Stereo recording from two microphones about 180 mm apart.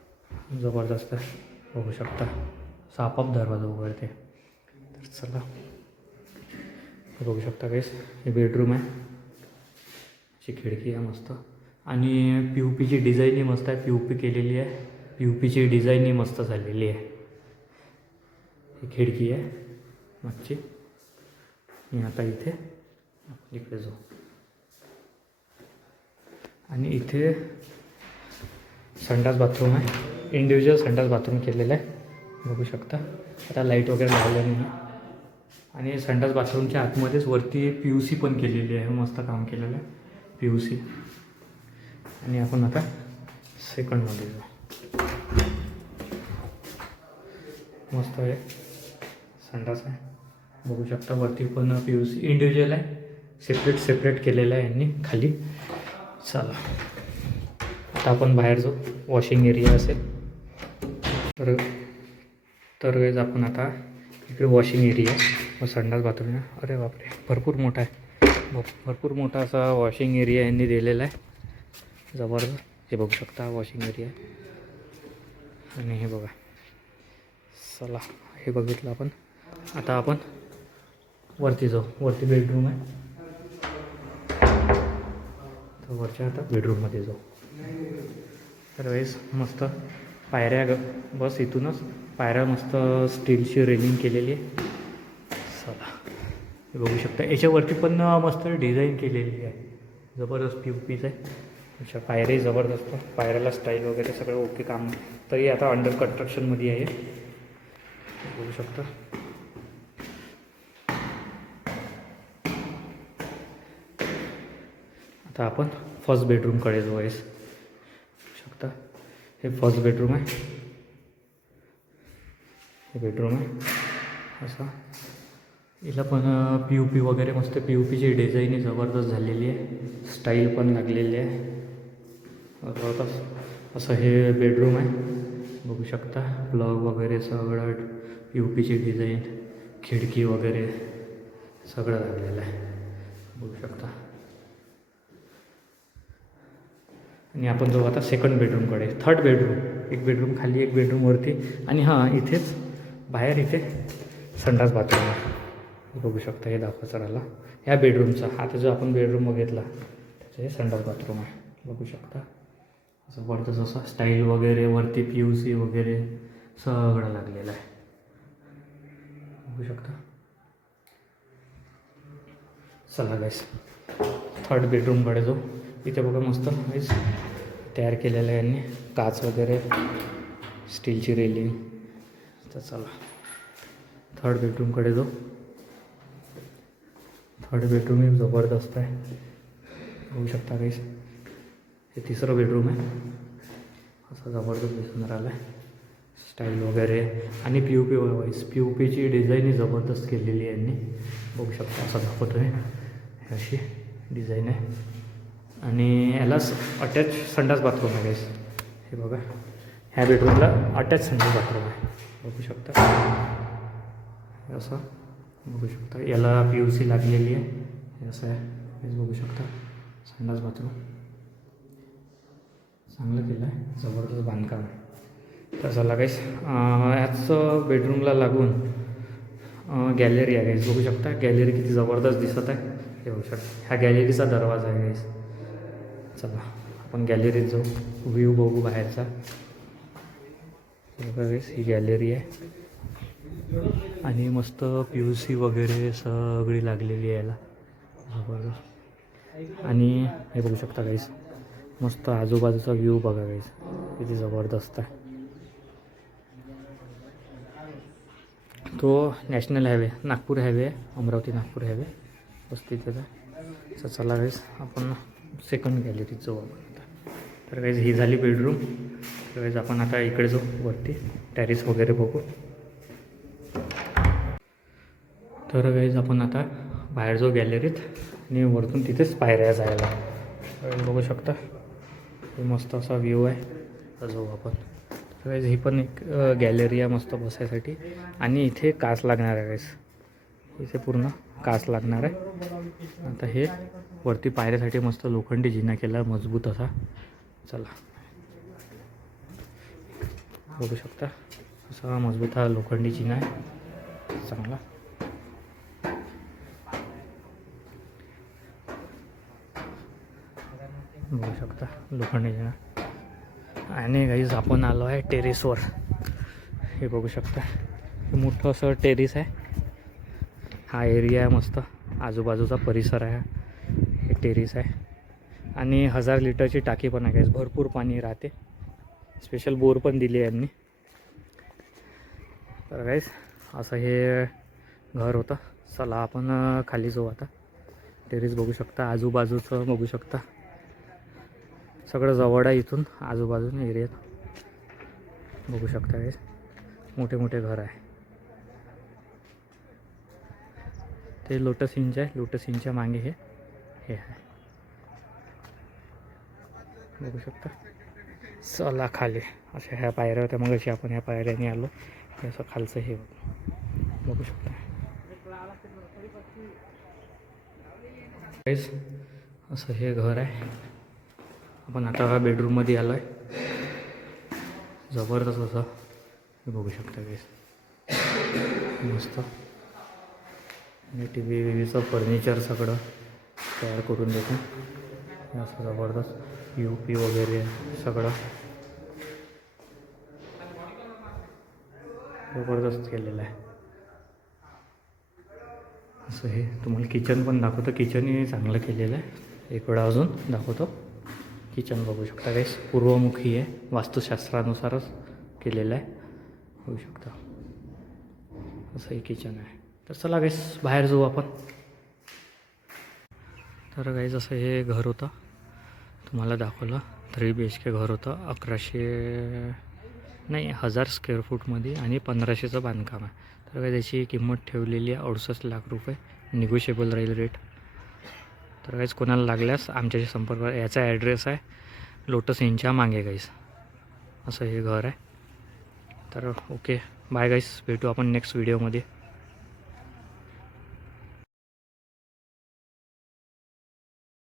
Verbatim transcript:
जबरदस्त बघू शकता, आपोआप दरवाजा उघडते. तर चला बघू शकता गाईस, हे बेडरूम आहे, अशी खिडकी आहे मस्त. आणि पी यू पीची डिझाईनही मस्त आहे, पी यू पी केलेली आहे, पी यू पीची डिझाईनही मस्त झालेली आहे. ही खिडकी आहे मागची. मी आता इथे इकडे जाऊ आणि इथे संडास बाथरूम आहे, इंडिव्हिज्युअल संडास बाथरूम केलेलं आहे बघू शकता. आता लाईट वगैरे लावलं नाही. आणि संडास बाथरूमच्या आतमध्येच वरती पी यू सी पण केलेली आहे, मस्त काम केलेलं आहे पी यू सी. आणि आपण आता सेकंडमध्ये जाऊ. मस्त आहे संडास आहे बघू शकता. वरती पण पी यू सी इंडिव्हिज्युअल आहे, सेपरेट सेपरेट केलेलं आहे यांनी खाली. चला आता आपण बाहेर जाऊ, वॉशिंग एरिया असेल तर. तर वेळेस आपण आता इकडे वॉशिंग एरिया व संडास बाथरूम आहे. अरे बापरे, भरपूर मोठा आहे, भरपूर मोठा असा वॉशिंग एरिया यांनी दिलेला आहे, जबरदस्त. हे बघू शकता वॉशिंग एरिया. आणि हे बघा, चला हे बघितलं आपण. आता आपण वरती जाऊ, वरती बेडरूम आहे, तर वरच्या आता बेडरूममध्ये जाऊ. तर वेळेस मस्त पायऱ्या, ग बस इथूनच पायऱ्या, मस्त स्टीलची रेलिंग केलेली आहे. चला हे बघू शकता, याच्यावरती पण मस्त डिझाईन केलेली आहे, जबरदस्त पी यू पीच आहे. अच्छा, पायऱ्याही जबरदस्त, पायऱ्याला स्टाईल वगैरे सगळं ओके काम. तरी आता अंडर कन्स्ट्रक्शनमध्ये आहे बघू शकता. आता आपण फर्स्ट बेडरूमकडे जाऊ आहेस शकता. हे फर्स्ट बेडरूम आहे, हे बेडरूम आहे असा. हिला पण पी यू पी वगैरे मस्त, पी यू पीची डिझाईन जबरदस्त झालेली आहे, स्टाईल पण लागलेली आहे जबरदस्त असं. हे बेडरूम आहे बघू शकता, प्लग वगैरे सगळं पी यू पीची डिझाईन, खिडकी वगैरे सगळं लागलेलं आहे बघू शकता. आणि आपण जाऊ आता सेकंड बेडरूमकडे, थर्ड बेडरूम. एक बेडरूम खाली, एक बेडरूम वरती. आणि हां, इथेच बाहेर इथे संडास बाथरूम आहे बघू शकता. हे दाखवायचं राहिला ह्या बेडरूमचा. आता जो आपण बेडरूम बघितला त्याचं हे संडास बाथरूम आहे बघू शकता. असं वरतच असं स्टाईल वगैरे, वरती पी यू सी वगैरे सगळं लागलेलं आहे बघू शकता. चला गाईस थर्ड बेडरूमकडे जाऊ. इथे बघा मस्त गाईस तयार केलेलं आहे यांनी, काच वगैरे, स्टीलची रेलिंग. तर चला थर्ड बेडरूमकडे जाऊ. थर्ड बेडरूम ही जबरदस्त आहे बघू शकता गाईस. हे तिसरं बेडरूम आहे, असं जबरदस्त दिसून राहिलं आहे, स्टाईल वगैरे. आणि P U P vice P U पीची डिझाईनही जबरदस्त केलेली आहे यांनी बघू शकता. असं दाखवतो आहे, अशी डिझाईन आहे. आणि यालाच अटॅच संडास बाथरूम आहे गाईस. हे बघा, ह्या बेडरूमला अटॅच संडास बाथरूम आहे बघू शकता. असं बघू शकता, याला पी यू सी लागलेली आहे, असं आहे बघू शकता संडास बाथरूम. चांगलं केलं आहे, जबरदस्त बांधकाम आहे. तर चला गाईस, ह्याच बेडरूमला लागून गॅलरी आहे गाईस. बघू शकता गॅलरी किती जबरदस्त दिसत आहे. हे बघू शकता, ह्या गॅलरीचा दरवाजा आहे गाईस. चला आपण गॅलरीत जाऊ, व्ह्यू बघू बाहेरचा. बघा गाईस, ही गॅलरी आहे आणि मस्त पी यू सी वगैरे सगळी लागलेली आहे याला, जबरदस्त. आणि हे बघू शकता गाईस, मस्त आजूबाजूचा व्ह्यू बघा गाईस, किती जबरदस्त आहे. तो national highway, Nagpur highway, Amravati Nagpur highway बस तिथेच आहे. तर चला गाईस, आपण सेकंड गॅलरीत जाऊ आपण आता. तर गाईस, ही झाली बेडरूम. तर गाईस, आपण आता इकडे जाऊ वरती, टॅरिस वगैरे बघू. तर गाईस, आपण आता बाहेर जाऊ गॅलरीत आणि वरतून तिथेच पायऱ्या जायला. बघू शकता मस्त असा व्ह्यू आहे. तर जाऊ आपण. तर गाईस, ही पण एक गॅलरी आहे मस्त बसायसाठी आणि इथे काच लागणार आहे गाईस, इथे पूर्ण काच लागणार आहे. आता हे वरती पायऱ्यासाठी मस्त लोखंडी जिना केला मजबूत असा. चला बघू शकता असा मजबूत हा लोखंडी जिना आहे चांगला. बघू शकता लोखंडी जिना. आणि गाईज, आपण आलो आहे टेरेसवर. हे बघू शकता मोठं असं टेरेस आहे. हा एरिया आहे मस्त, आजूबाजूचा परिसर आहे. हे टेरेस आहे आणि हजार लिटरची टाकी पण आहे गाईज, भरपूर पाणी राहते. स्पेशल बोर पण दिली आहे यांनी. तर गाईज, असं हे घर होतं. चला आपण खाली जाऊ आता. टेरेस बघू शकता, आजूबाजूचं बघू शकता, सगळं जवळ आहे इथून आजूबाजून एरियात. बघू शकता गाईज, मोठे मोठे घर आहे. ते लोटस इंच आहे, लोटस इंचच्या मागे हे हे आहे. बघू शकता. चला खाली, अशा ह्या पायऱ्या होत्या मग अशी आपण ह्या पायऱ्याने आलो. असं खालचं हे बघू शकता गाईज, असं हे घर आहे. आपण आता बेडरूममध्ये आलो आहे. जबरदस्त असं हे बघू शकता गाईज, मस्त. आणि टी व्ही व्हीचं फर्निचर सगळं तयार करून देतो. असं जबरदस्त यू पी वगैरे सगळं जबरदस्त केलेलं आहे. असं हे तुम्हाला किचन पण दाखवतो. किचनही चांगलं केलेलं आहे. एक वेळा अजून दाखवतो. किचन बघू शकता गाईस, पूर्वमुखी आहे, वास्तुशास्त्रानुसारच केलेलं आहे. बघू शकता असं हे किचन आहे. तर चला गाईस, बाहेर जाऊ आपण. तर गाईस, असं हे घर होतं, तुम्हाला दाखवलं. थ्री बी एच के घर होतं. अकराशे नाही हजार स्क्वेअर फूटमध्ये आणि पंधराशेचं बांधकाम आहे. तर काय त्याची किंमत ठेवलेली आहे अडुसष्ट लाख रुपये. निगोशिएबल राहील रेट. तर काहीच कोणाला लागल्यास आमच्याशी संपर्क. याचा ॲड्रेस आहे लोटस इंचच्या मागे गाईस. असं हे घर आहे. तर ओके, बाय गाईस, भेटू आपण नेक्स्ट व्हिडिओमध्ये.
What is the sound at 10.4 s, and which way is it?
A man's voice, centre (ahead or behind).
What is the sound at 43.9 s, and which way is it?
Speech, 5° left (ahead or behind).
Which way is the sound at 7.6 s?
5° right (ahead or behind).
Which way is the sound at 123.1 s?
Centre (ahead or behind).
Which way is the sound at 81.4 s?
5° right (ahead or behind).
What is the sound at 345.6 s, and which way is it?
A man's voice, 10° right (ahead or behind).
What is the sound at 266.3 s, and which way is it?
Speech, 5° left (ahead or behind).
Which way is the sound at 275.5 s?
5° right (ahead or behind).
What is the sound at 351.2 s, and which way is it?
Speech, 5° right (ahead or behind).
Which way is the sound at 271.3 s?
5° left (ahead or behind).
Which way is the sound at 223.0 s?
15° right (ahead or behind).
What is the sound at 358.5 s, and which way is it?
Speech, 10° right (ahead or behind).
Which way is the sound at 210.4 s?
15° right (ahead or behind).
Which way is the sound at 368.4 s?
Centre (ahead or behind).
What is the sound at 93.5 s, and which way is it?
A man's voice, centre (ahead or behind).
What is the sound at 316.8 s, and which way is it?
Speech, 5° right (ahead or behind).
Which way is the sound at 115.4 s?
5° left (ahead or behind).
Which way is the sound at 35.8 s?
Centre (ahead or behind).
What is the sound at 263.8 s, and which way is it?
Speech, 25° right (ahead or behind).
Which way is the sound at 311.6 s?
5° left (ahead or behind).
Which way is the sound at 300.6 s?
5° left (ahead or behind).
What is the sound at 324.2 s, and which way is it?
Speech, 5° left (ahead or behind).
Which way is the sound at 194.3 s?
10° right (ahead or behind).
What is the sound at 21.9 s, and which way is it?
Speech, 10° right (ahead or behind).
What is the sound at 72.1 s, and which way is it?
A man's voice, 5° left (ahead or behind).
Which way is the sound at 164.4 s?
15° right (ahead or behind).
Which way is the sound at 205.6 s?
5° right (ahead or behind).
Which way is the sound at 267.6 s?
5° left (ahead or behind).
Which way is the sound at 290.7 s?
Centre (ahead or behind).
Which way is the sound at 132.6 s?
5° right (ahead or behind).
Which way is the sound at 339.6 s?
30° right (ahead or behind).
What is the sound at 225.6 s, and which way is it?
A man's voice, 5° right (ahead or behind).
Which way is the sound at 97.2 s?
10° left (ahead or behind).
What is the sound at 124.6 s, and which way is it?
A man's voice, 5° right (ahead or behind).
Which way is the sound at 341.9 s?
10° right (ahead or behind).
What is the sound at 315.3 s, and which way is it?
Speech, 15° left (ahead or behind).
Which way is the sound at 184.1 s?
5° right (ahead or behind).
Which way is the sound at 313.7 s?
15° left (ahead or behind).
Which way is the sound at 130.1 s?
5° right (ahead or behind).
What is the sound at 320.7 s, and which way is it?
Speech, 5° left (ahead or behind).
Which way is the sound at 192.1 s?
5° right (ahead or behind).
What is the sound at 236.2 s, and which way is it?
A man's voice, centre (ahead or behind).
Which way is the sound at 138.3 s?
5° right (ahead or behind).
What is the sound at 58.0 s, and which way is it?
Speech, centre (ahead or behind).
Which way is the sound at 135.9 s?
5° right (ahead or behind).